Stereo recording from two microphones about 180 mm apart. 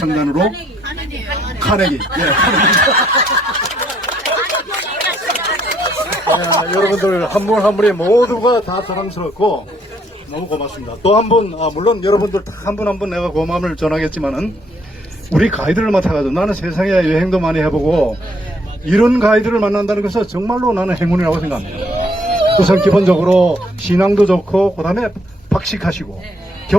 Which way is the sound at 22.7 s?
5° right (ahead or behind).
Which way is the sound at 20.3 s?
15° right (ahead or behind).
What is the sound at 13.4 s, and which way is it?
A man's voice, centre (ahead or behind).